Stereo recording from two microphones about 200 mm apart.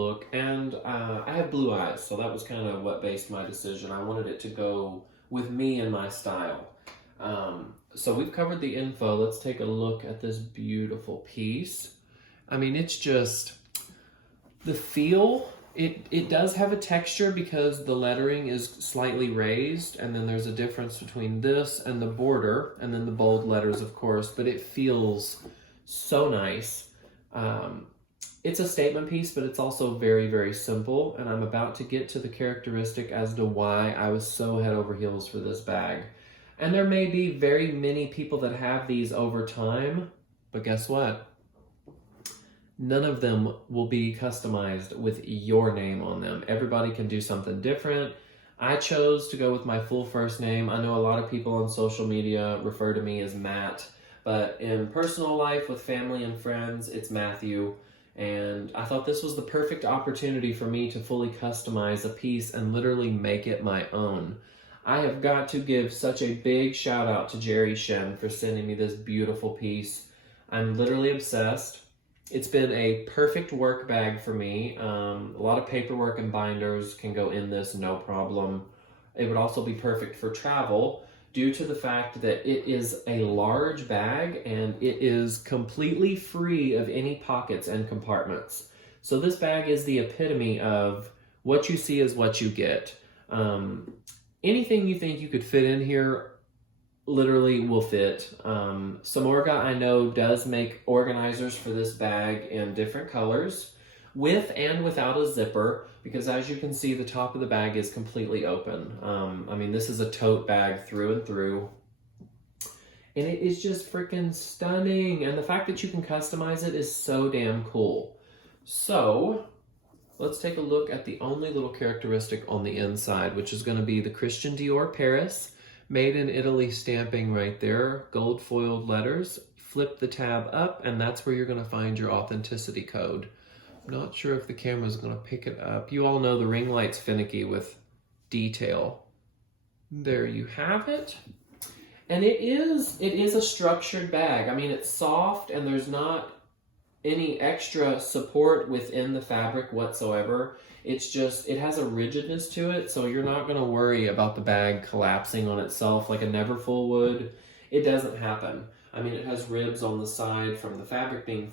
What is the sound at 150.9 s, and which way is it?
Speech, 35° right (ahead or behind).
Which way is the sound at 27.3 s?
45° right (ahead or behind).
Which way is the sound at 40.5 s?
45° right (ahead or behind).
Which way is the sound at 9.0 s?
30° right (ahead or behind).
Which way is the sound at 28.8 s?
45° right (ahead or behind).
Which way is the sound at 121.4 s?
45° right (ahead or behind).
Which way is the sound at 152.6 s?
40° right (ahead or behind).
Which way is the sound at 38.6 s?
45° right (ahead or behind).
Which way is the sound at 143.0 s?
30° right (ahead or behind).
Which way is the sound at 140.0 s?
50° right (ahead or behind).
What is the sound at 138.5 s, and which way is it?
Speech, 50° right (ahead or behind).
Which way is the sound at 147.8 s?
45° right (ahead or behind).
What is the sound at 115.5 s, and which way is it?
Speech, 35° right (ahead or behind).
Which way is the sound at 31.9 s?
45° right (ahead or behind).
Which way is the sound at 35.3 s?
50° right (ahead or behind).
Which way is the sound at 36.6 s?
45° right (ahead or behind).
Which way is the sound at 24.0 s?
50° right (ahead or behind).